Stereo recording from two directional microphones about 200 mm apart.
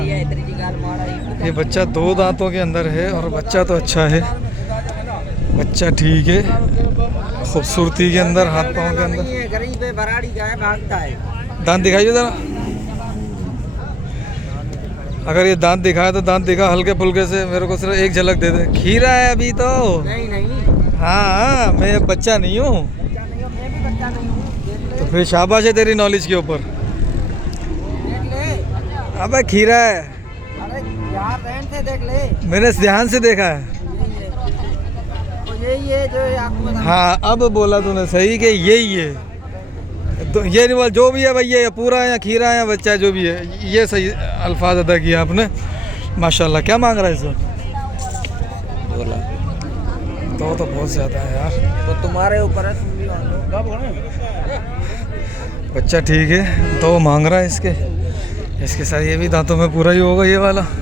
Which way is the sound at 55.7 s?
10° right (ahead or behind).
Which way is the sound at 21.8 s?
15° right (ahead or behind).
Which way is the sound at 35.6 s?
20° right (ahead or behind).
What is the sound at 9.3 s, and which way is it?
Speech, 55° right (ahead or behind).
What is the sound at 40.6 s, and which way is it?
A man's voice, 10° right (ahead or behind).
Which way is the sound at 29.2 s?
15° right (ahead or behind).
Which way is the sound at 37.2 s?
10° left (ahead or behind).